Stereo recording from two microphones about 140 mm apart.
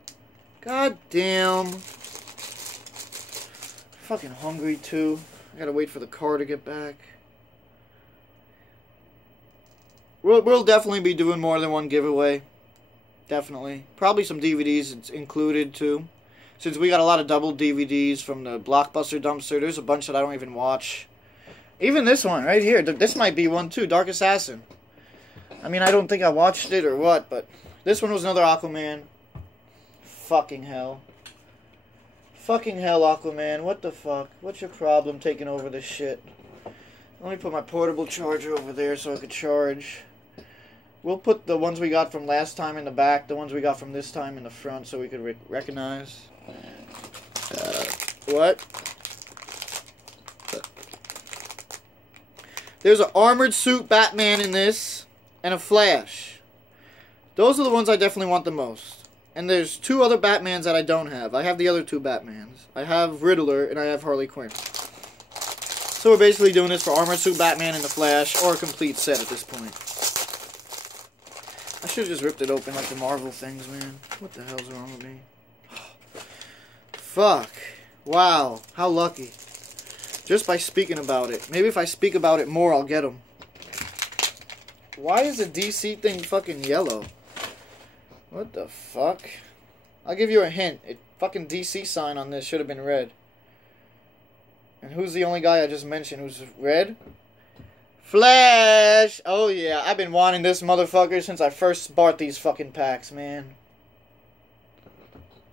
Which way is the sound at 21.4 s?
Centre (ahead or behind).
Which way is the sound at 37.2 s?
5° right (ahead or behind).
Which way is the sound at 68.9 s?
25° right (ahead or behind).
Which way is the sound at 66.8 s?
25° right (ahead or behind).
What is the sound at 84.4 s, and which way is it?
Mechanisms, 25° right (ahead or behind).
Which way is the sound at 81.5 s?
Centre (ahead or behind).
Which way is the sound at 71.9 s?
Centre (ahead or behind).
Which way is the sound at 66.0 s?
Centre (ahead or behind).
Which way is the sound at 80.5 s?
5° right (ahead or behind).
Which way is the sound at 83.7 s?
30° right (ahead or behind).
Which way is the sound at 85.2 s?
5° right (ahead or behind).